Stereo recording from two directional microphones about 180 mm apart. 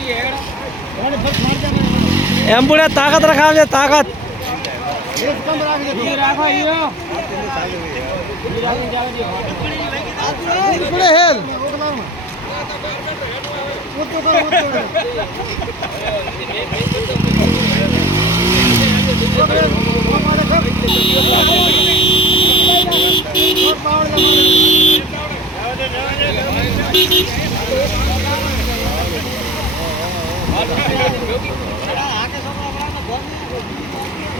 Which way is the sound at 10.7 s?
30° left (ahead or behind).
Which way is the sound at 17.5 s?
15° right (ahead or behind).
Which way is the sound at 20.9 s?
30° left (ahead or behind).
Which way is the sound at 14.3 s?
60° left (ahead or behind).